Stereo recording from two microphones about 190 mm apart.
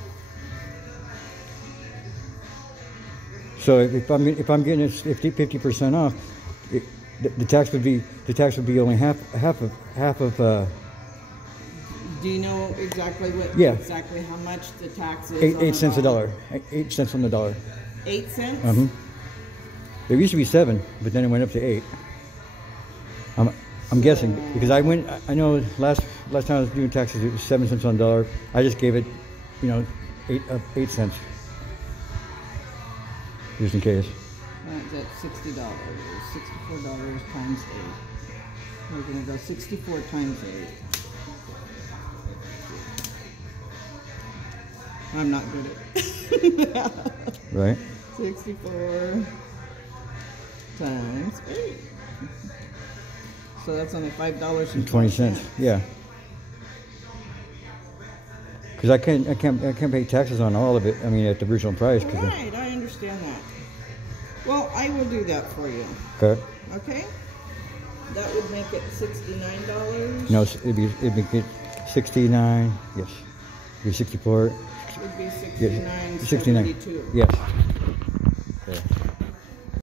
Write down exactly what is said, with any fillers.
So if I'm if I'm getting it fifty percent off, it, the, the tax would be the tax would be only half half of half of. Uh, Do you know exactly what? Yeah. Exactly how much the tax is? Eight, eight cents a dollar. Eight cents on the dollar. Eight cents. Uh-huh. There used to be seven, but then it went up to eight. I'm I'm so, guessing because I went. I know last last time I was doing taxes, it was seven cents on the dollar. I just gave it, you know, eight up uh, eight cents. Just in case. That's at sixty dollars. Sixty-four dollars times eight. We're gonna go sixty-four times eight. I'm not good at it. Right. Sixty-four times eight. So that's only five dollars and twenty cents. Yeah. Because I can't, I can't, I can't pay taxes on all of it. I mean, at the original price. Cause right. I understand that. Well, I will do that for you. Okay. Okay. That would make it sixty-nine dollars. No, it'd be it'd be sixty-nine. Yes. It'd be sixty-four. It would be sixty-nine. Yes. sixty-nine. Yes. Okay.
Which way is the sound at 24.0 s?
5° left (ahead or behind).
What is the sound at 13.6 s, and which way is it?
A man's voice, 15° left (ahead or behind).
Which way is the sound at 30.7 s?
10° right (ahead or behind).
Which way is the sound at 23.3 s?
15° left (ahead or behind).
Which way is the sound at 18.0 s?
35° left (ahead or behind).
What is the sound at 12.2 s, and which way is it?
A woman's voice, 30° left (ahead or behind).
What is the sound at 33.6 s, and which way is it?
Speech, 5° right (ahead or behind).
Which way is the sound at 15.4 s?
15° left (ahead or behind).